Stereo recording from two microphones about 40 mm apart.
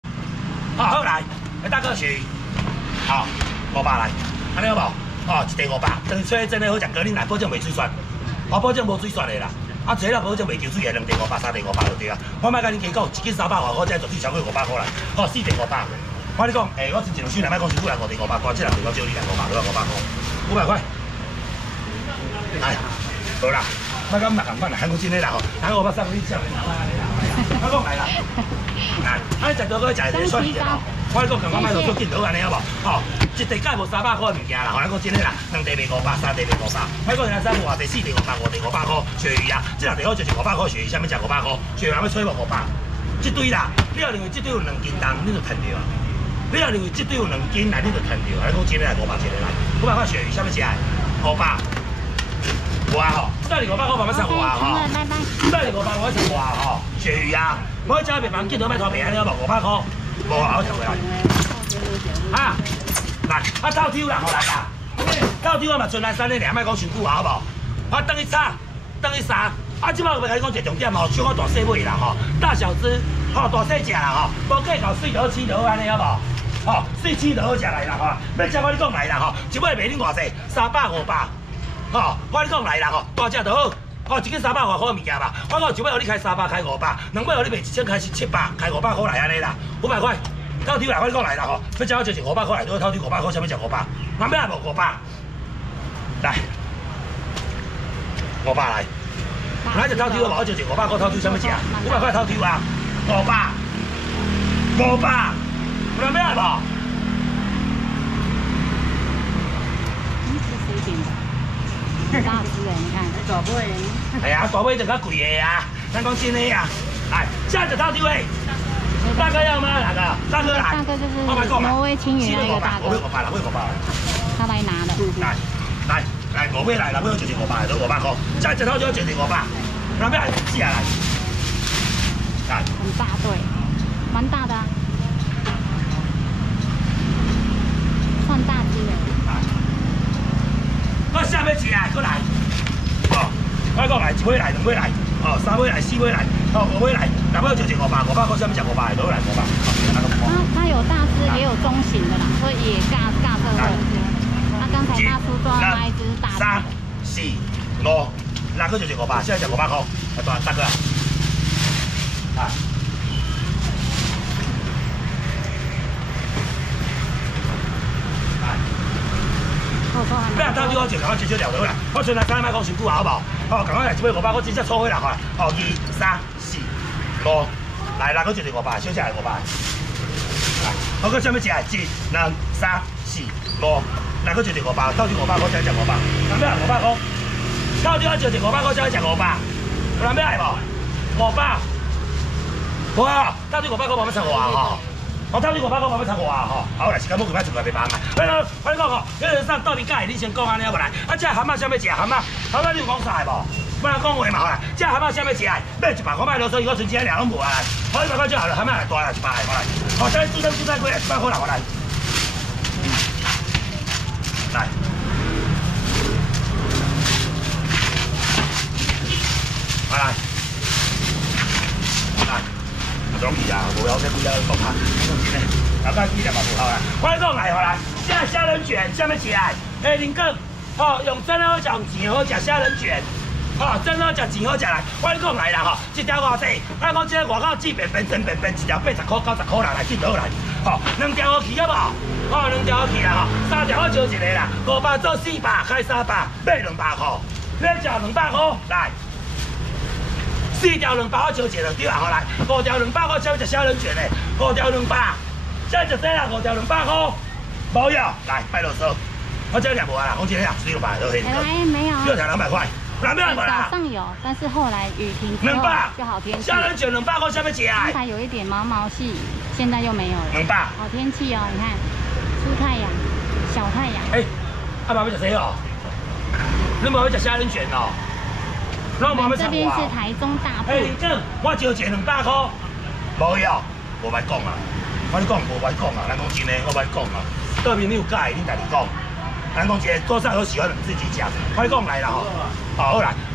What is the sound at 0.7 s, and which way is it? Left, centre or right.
Vehicle, centre.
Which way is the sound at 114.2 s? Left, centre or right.
Left.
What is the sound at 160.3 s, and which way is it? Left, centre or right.
Vehicle, left.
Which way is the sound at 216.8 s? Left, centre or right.
Left.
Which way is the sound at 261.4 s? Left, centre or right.
Left.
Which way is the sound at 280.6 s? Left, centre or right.
Centre.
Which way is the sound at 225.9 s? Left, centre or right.
Left.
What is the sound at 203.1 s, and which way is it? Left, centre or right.
Vehicle, centre.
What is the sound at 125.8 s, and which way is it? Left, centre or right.
Speech, centre.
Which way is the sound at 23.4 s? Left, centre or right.
Left.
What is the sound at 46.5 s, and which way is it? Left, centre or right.
Speech, centre.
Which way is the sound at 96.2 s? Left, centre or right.
Centre.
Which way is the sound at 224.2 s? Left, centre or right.
Left.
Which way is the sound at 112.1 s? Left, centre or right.
Left.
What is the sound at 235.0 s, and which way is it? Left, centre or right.
Speech, left.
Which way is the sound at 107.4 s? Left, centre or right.
Left.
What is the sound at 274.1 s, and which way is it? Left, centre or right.
Speech, left.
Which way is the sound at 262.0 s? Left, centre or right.
Left.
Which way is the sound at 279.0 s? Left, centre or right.
Left.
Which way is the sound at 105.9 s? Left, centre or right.
Left.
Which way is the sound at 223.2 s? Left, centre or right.
Left.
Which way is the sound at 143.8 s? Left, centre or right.
Left.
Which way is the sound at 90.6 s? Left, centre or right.
Centre.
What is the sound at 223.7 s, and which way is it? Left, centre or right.
Speech, centre.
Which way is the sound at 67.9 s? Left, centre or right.
Centre.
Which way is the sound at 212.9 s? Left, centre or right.
Centre.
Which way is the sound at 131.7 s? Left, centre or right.
Left.